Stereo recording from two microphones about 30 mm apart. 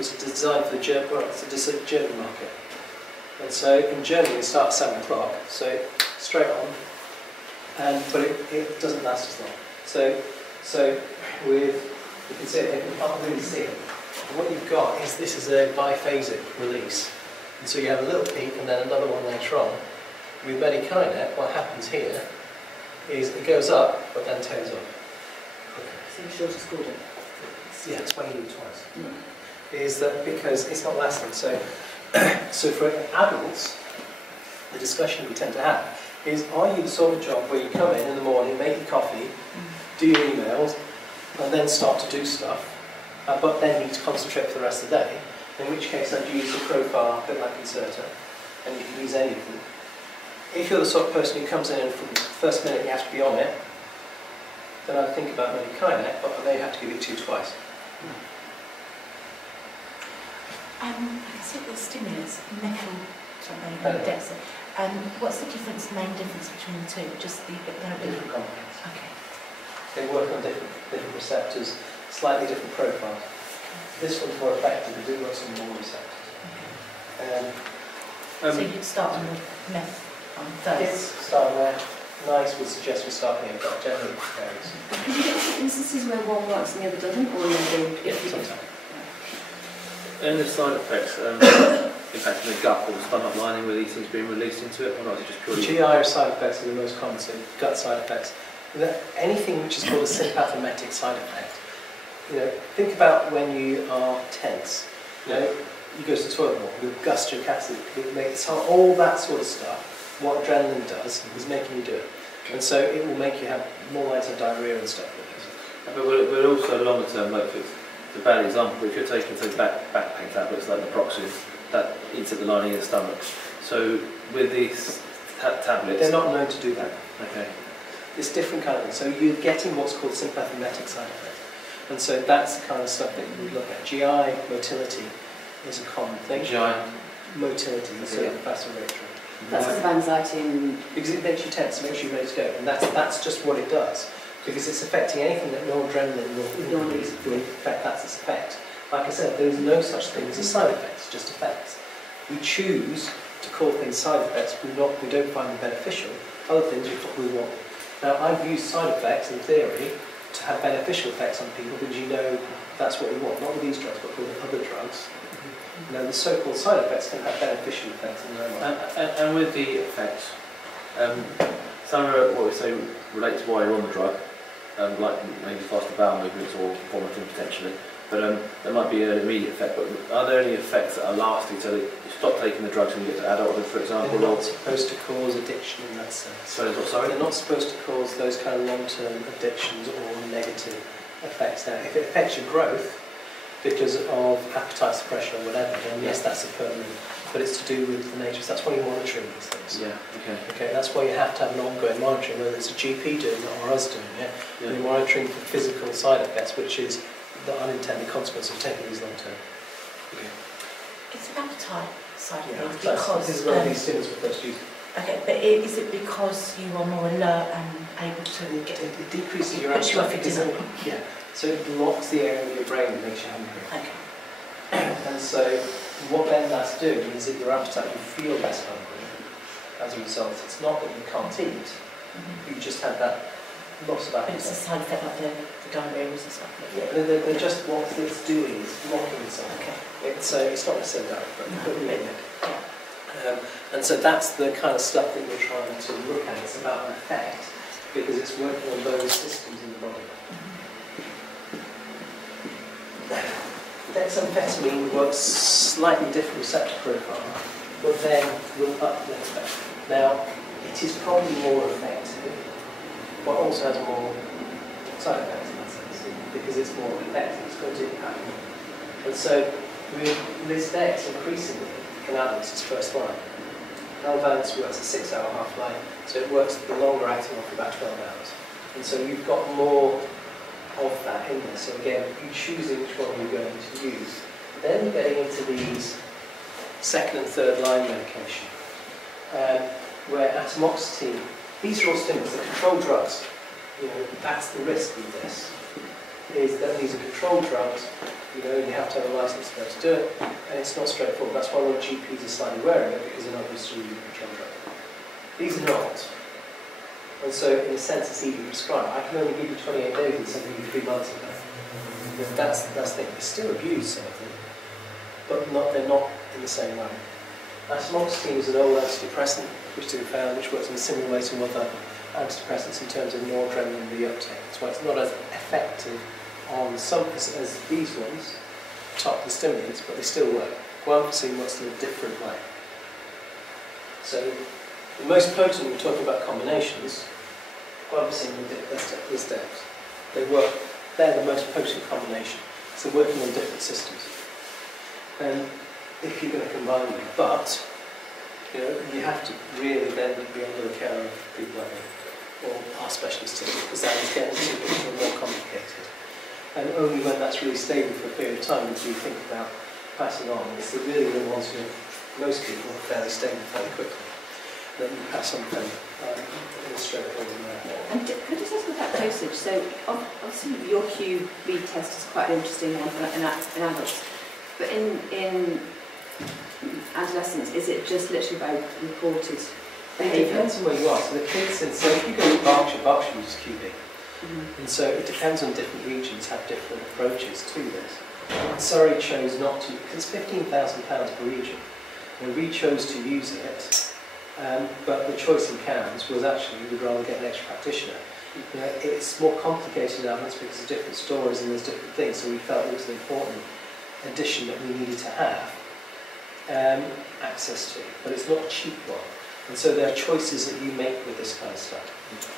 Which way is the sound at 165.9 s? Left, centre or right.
Centre.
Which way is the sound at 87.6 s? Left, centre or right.
Centre.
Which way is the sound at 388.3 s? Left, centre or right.
Centre.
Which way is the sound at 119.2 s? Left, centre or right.
Centre.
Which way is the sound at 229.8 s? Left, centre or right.
Centre.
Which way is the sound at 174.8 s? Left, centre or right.
Centre.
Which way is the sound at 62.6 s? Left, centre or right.
Centre.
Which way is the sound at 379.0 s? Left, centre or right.
Centre.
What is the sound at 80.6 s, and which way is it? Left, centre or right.
Speech, centre.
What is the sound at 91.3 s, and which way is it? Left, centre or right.
Speech, centre.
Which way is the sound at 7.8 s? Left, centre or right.
Centre.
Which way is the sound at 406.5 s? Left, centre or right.
Centre.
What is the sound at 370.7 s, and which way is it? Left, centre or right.
Speech, right.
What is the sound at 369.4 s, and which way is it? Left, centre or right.
Speech, centre.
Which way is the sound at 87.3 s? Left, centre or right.
Right.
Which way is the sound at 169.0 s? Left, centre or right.
Centre.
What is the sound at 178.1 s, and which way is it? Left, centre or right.
Speech, centre.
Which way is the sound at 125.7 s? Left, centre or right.
Centre.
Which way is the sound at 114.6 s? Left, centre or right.
Centre.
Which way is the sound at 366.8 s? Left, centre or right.
Centre.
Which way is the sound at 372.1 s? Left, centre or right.
Centre.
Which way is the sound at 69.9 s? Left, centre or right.
Centre.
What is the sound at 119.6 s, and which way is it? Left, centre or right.
Speech, centre.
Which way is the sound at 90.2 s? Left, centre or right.
Centre.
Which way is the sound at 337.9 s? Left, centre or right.
Centre.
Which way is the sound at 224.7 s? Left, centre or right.
Centre.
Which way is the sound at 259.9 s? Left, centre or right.
Centre.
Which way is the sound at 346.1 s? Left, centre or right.
Centre.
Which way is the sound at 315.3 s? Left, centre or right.
Centre.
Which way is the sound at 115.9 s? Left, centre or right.
Centre.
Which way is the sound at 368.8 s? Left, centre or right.
Centre.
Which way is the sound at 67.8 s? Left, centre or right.
Centre.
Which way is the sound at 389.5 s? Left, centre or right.
Centre.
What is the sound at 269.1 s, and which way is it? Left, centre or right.
Speech, centre.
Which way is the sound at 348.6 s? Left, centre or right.
Centre.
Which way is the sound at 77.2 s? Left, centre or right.
Centre.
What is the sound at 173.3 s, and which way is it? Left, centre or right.
Speech, right.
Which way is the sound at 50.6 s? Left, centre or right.
Centre.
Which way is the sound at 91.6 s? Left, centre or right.
Centre.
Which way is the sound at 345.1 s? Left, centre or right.
Centre.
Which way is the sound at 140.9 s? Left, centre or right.
Centre.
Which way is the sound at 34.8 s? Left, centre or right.
Centre.